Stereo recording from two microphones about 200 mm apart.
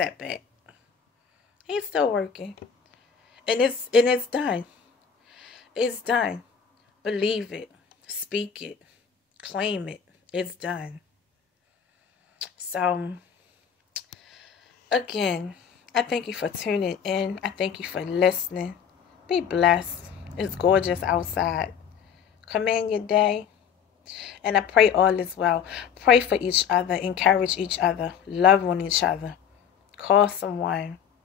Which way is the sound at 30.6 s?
50° left (ahead or behind).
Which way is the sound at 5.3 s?
5° right (ahead or behind).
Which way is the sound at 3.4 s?
5° right (ahead or behind).